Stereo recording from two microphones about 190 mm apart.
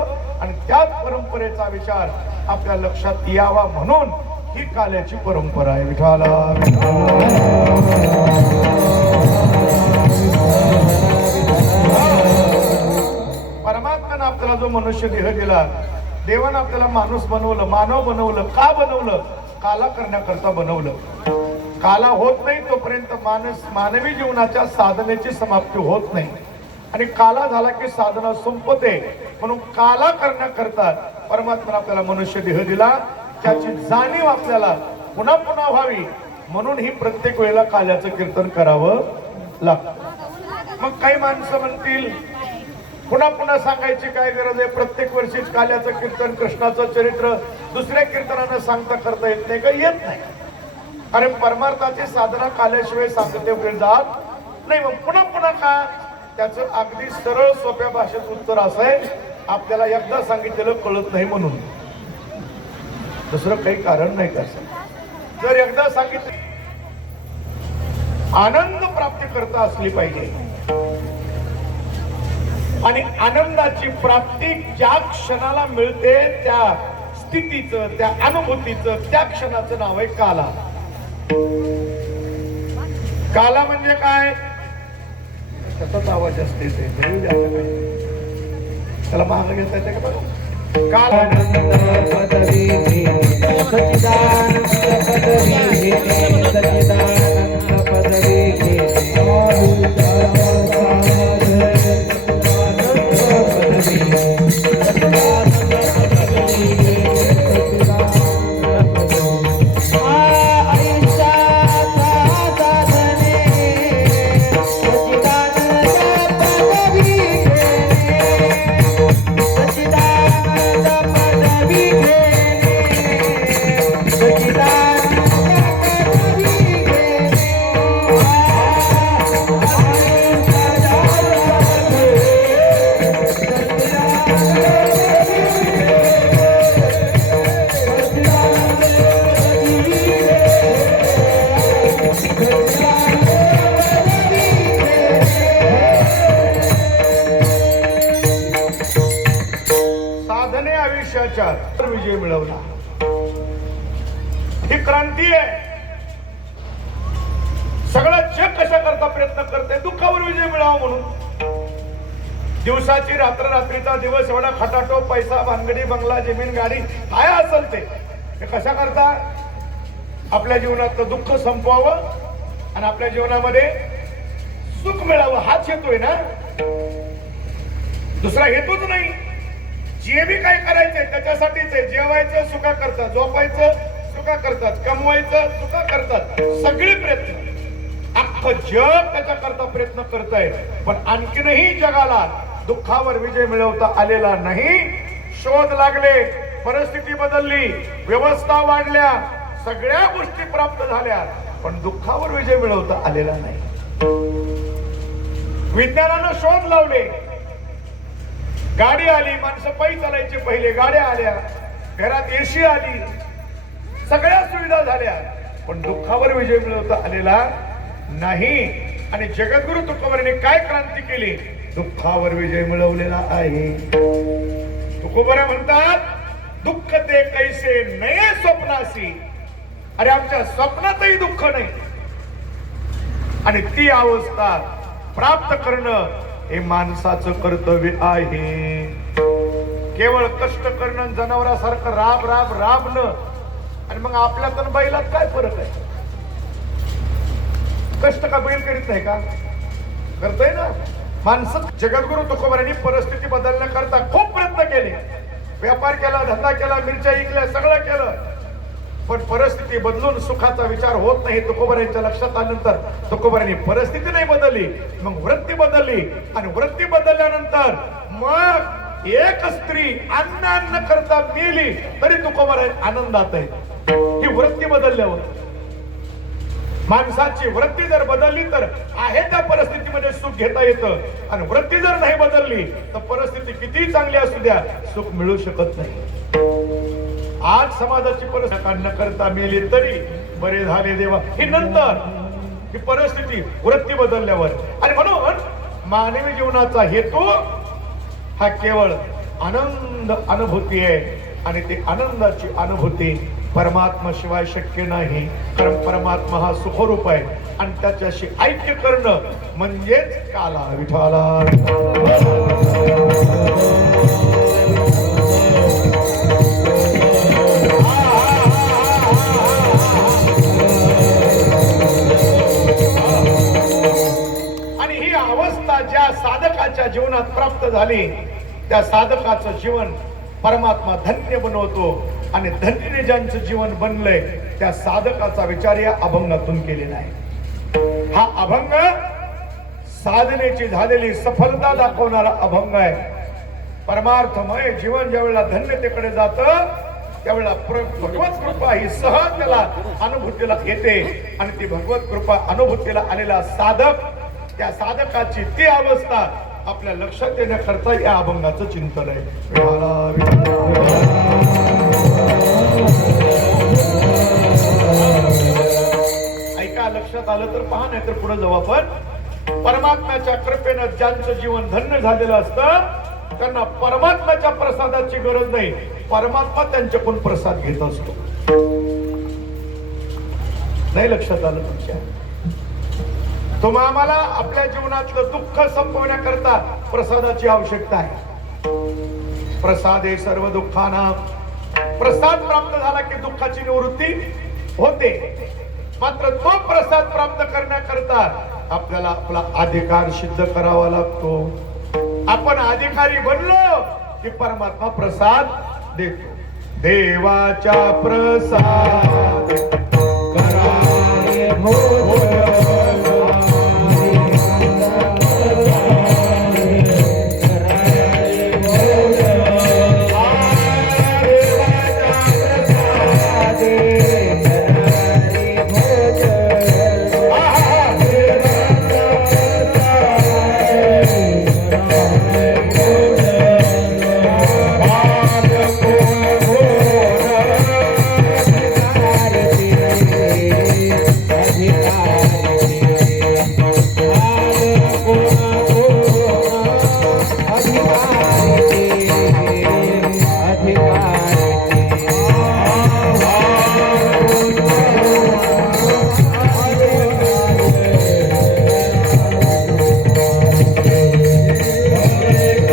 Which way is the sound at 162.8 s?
35° right (ahead or behind).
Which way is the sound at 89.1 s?
50° right (ahead or behind).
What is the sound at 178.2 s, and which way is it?
A man's voice, 55° right (ahead or behind).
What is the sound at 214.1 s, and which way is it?
A man's voice, 60° left (ahead or behind).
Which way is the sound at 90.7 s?
55° right (ahead or behind).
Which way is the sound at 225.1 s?
50° left (ahead or behind).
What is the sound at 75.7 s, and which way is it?
A man's voice, 35° right (ahead or behind).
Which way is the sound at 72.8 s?
35° right (ahead or behind).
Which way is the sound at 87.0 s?
50° right (ahead or behind).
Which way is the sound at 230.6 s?
30° left (ahead or behind).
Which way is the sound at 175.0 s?
55° right (ahead or behind).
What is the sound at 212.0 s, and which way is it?
A man's voice, 55° left (ahead or behind).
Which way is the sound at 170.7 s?
55° right (ahead or behind).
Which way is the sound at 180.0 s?
50° right (ahead or behind).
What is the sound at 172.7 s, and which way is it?
Speech, 55° right (ahead or behind).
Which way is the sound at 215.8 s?
60° left (ahead or behind).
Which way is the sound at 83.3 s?
45° right (ahead or behind).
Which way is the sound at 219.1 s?
65° left (ahead or behind).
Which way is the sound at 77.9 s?
40° right (ahead or behind).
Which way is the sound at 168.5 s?
50° right (ahead or behind).